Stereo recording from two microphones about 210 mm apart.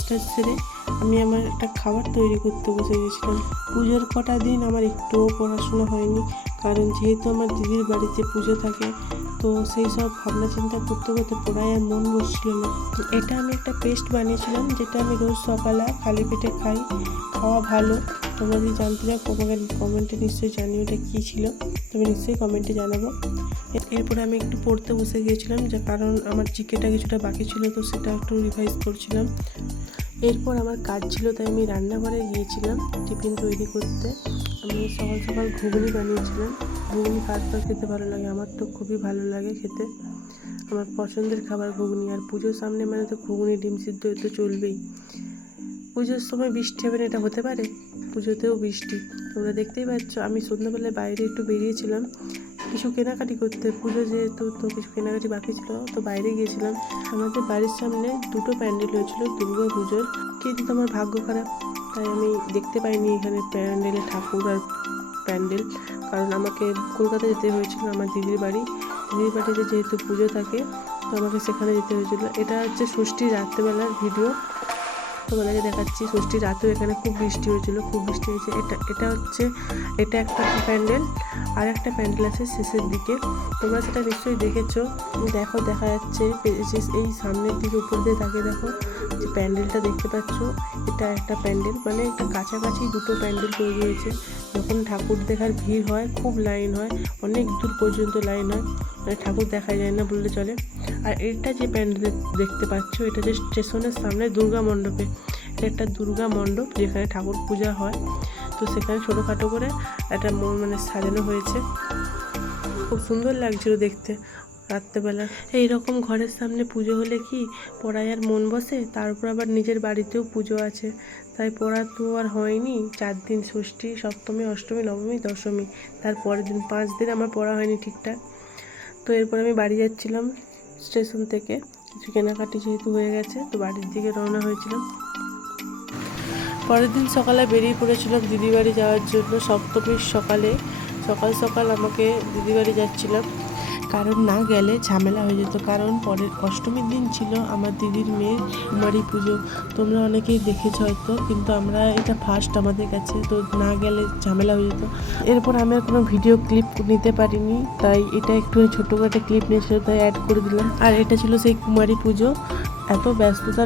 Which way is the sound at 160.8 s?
45° left (ahead or behind).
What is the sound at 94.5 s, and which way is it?
Music, centre (ahead or behind).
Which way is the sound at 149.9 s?
35° left (ahead or behind).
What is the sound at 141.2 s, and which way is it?
Speech, 35° left (ahead or behind).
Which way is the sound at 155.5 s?
20° left (ahead or behind).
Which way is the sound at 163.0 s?
20° left (ahead or behind).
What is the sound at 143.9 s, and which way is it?
Speech, 45° left (ahead or behind).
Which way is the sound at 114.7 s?
5° left (ahead or behind).